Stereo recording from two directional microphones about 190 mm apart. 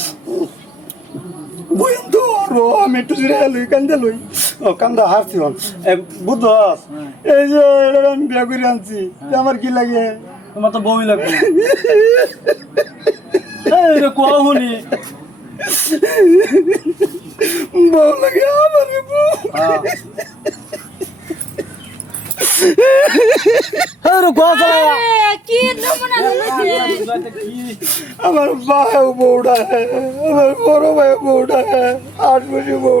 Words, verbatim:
বইন তো আরো আমি একটু জিরে লই কান্দা লই ও কান্দা হারছি হন বুদ্ধ এই যে আমি বিয়া করে আনছি আমার কি লাগে তোমার তো বউই লাগবে এই রে কোহুনি বউ লাগে আমার বউ হ্যাঁ আরে কোসা কি নমুনা হইছে আমার ভাই বউটা আমার বড় ভাই বউটা আট বছর বউ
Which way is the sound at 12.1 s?
10° left (ahead or behind).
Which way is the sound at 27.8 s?
5° left (ahead or behind).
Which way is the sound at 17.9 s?
10° left (ahead or behind).